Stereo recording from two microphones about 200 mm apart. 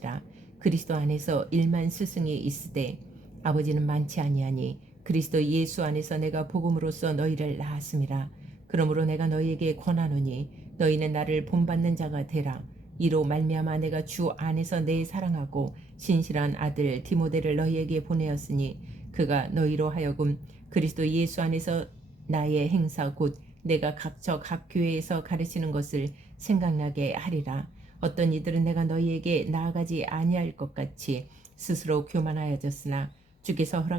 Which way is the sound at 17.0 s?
35° right (ahead or behind).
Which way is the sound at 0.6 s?
35° right (ahead or behind).